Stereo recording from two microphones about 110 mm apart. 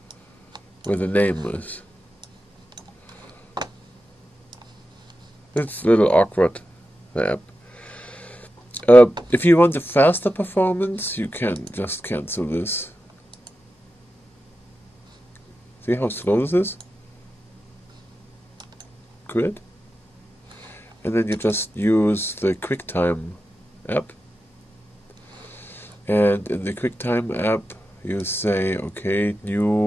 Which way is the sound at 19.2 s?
20° left (ahead or behind).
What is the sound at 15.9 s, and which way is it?
Speech, 20° left (ahead or behind).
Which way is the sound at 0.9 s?
15° left (ahead or behind).